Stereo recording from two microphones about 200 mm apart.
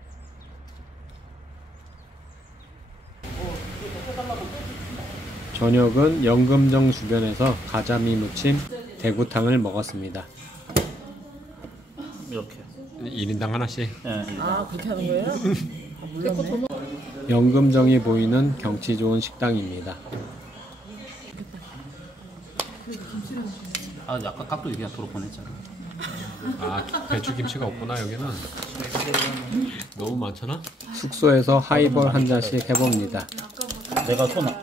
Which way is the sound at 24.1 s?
10° left (ahead or behind).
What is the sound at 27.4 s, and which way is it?
Speech, centre (ahead or behind).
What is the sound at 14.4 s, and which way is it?
Speech, 60° right (ahead or behind).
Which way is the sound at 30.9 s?
15° right (ahead or behind).